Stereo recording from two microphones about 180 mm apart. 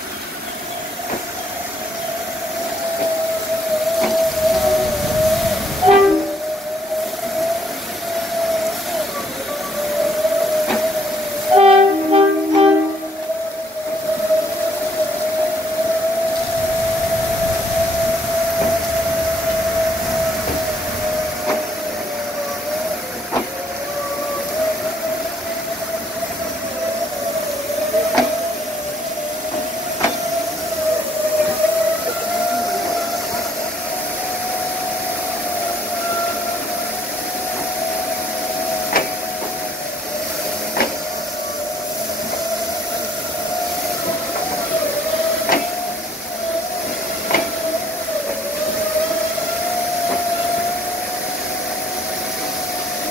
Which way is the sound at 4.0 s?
Centre (ahead or behind).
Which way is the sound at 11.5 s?
35° right (ahead or behind).